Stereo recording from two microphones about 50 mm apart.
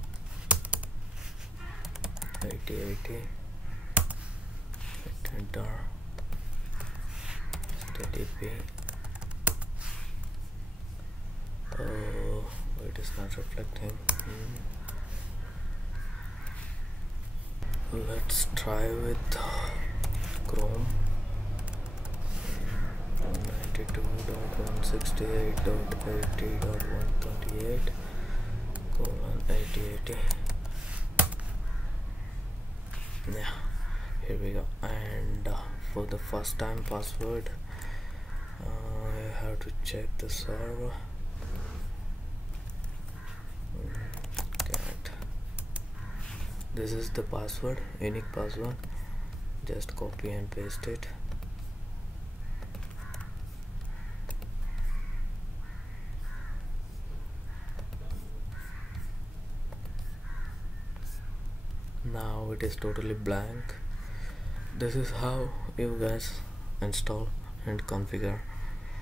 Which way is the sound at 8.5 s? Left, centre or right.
Right.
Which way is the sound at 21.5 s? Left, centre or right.
Centre.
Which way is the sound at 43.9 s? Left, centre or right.
Centre.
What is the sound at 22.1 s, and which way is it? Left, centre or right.
Music, right.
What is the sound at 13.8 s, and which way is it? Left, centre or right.
Speech, right.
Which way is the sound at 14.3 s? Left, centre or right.
Right.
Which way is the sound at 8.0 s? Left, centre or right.
Centre.